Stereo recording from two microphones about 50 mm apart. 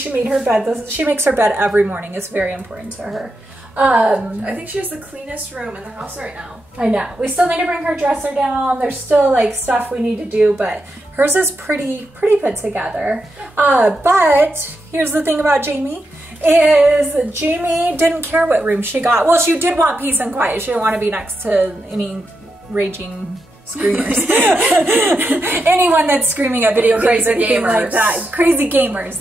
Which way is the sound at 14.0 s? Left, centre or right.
Right.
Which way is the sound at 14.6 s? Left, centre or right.
Right.